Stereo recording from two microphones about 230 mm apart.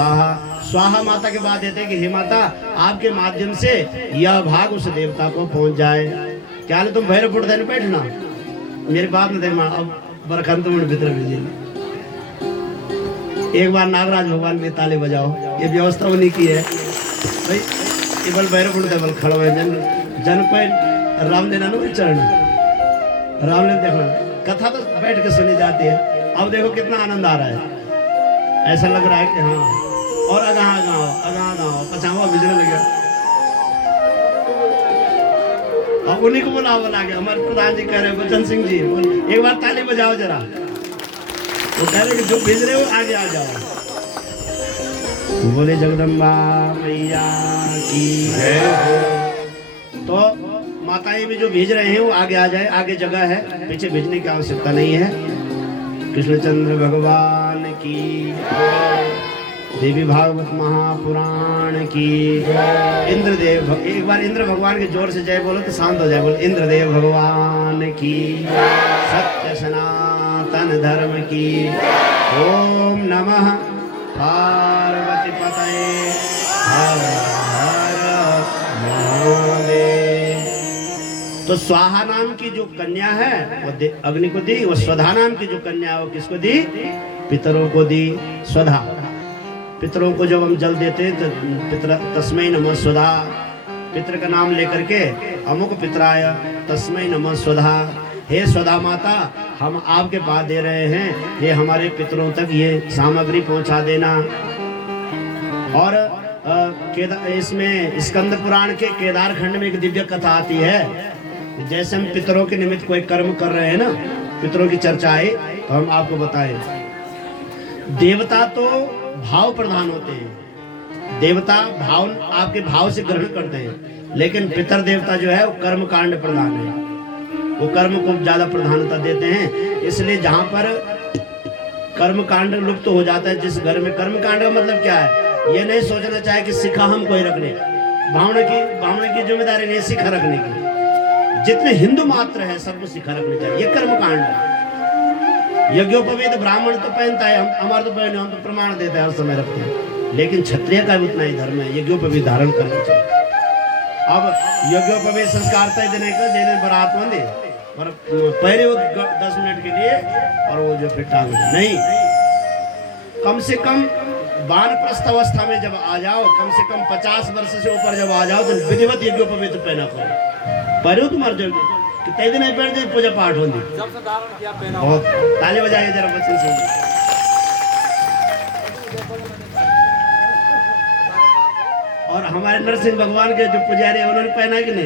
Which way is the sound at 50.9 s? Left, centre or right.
Left.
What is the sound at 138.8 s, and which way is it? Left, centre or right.
Speech, left.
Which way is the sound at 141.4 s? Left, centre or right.
Left.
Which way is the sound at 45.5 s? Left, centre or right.
Left.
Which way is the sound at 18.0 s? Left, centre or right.
Left.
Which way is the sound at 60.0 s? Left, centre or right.
Left.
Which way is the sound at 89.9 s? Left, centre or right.
Left.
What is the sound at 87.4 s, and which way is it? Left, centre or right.
A man's voice, left.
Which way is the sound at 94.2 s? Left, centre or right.
Left.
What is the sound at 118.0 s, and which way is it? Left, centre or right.
A man's voice, left.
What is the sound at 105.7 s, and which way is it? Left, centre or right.
A man's voice, left.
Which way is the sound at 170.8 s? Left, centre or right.
Left.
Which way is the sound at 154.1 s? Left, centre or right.
Left.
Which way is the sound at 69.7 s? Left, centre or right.
Left.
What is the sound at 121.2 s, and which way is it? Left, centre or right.
A man's voice, left.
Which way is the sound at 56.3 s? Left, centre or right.
Left.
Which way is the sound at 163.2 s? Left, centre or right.
Left.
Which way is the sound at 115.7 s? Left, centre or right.
Left.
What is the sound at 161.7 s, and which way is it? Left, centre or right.
Music, left.